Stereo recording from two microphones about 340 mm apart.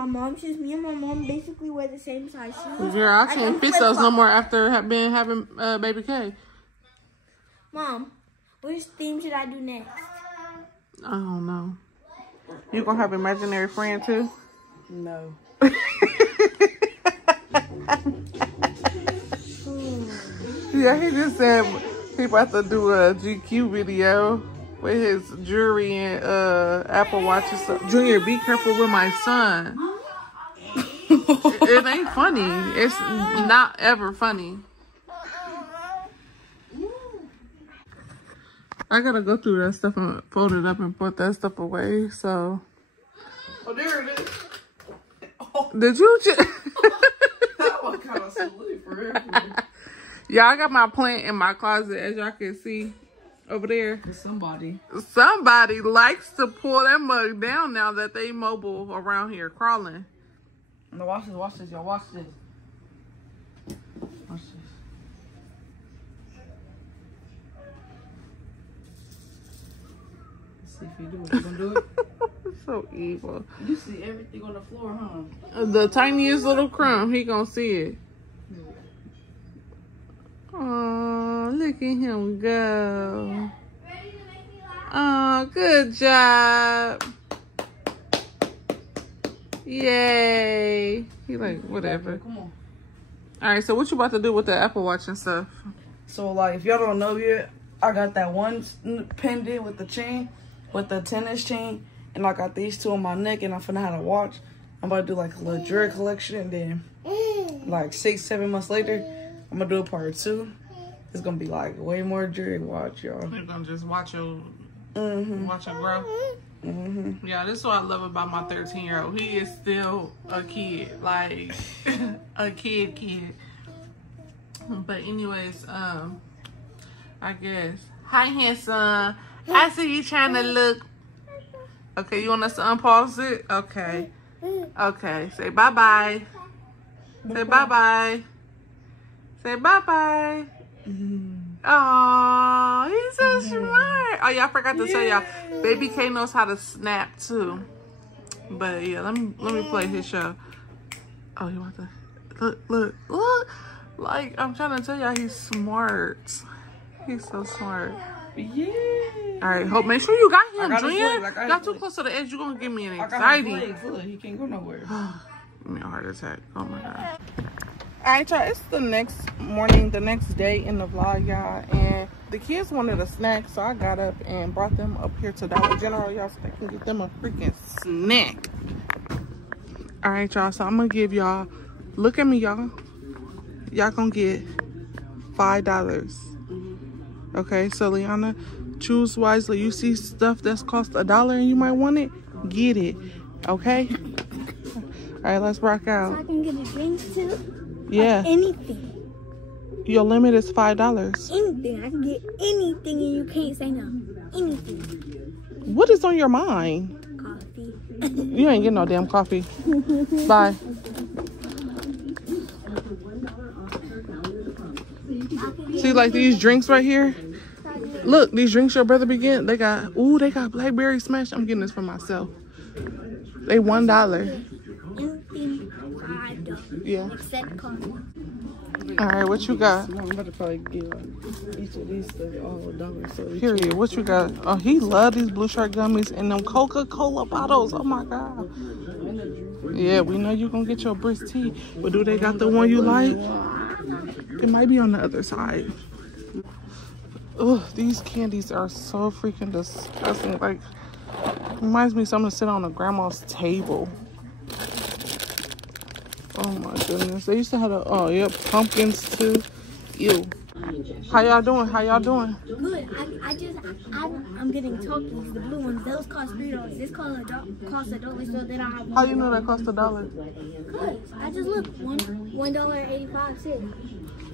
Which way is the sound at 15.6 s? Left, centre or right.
Centre.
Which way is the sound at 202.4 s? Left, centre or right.
Centre.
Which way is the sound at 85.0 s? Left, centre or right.
Centre.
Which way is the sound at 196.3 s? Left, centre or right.
Right.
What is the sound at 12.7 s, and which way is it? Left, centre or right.
A woman's voice, centre.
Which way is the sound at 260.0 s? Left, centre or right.
Centre.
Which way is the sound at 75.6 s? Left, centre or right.
Centre.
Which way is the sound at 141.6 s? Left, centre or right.
Centre.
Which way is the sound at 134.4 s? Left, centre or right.
Centre.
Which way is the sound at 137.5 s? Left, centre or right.
Centre.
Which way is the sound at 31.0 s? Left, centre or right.
Centre.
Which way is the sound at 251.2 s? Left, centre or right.
Centre.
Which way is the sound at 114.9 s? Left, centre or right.
Centre.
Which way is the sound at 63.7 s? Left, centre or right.
Centre.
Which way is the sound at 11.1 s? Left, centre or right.
Centre.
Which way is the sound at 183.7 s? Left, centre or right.
Centre.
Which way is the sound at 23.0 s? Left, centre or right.
Centre.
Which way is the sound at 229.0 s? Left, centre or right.
Centre.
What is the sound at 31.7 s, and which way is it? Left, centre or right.
Speech, centre.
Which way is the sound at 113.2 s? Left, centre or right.
Centre.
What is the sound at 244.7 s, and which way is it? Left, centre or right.
Speech, centre.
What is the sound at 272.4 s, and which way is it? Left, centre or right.
A woman's voice, right.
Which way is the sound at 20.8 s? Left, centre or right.
Centre.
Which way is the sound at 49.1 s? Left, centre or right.
Centre.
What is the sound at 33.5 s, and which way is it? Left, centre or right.
Speech, centre.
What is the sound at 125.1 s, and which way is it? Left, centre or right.
Speech, centre.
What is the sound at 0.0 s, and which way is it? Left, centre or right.
A woman's voice, centre.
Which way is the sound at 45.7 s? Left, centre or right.
Centre.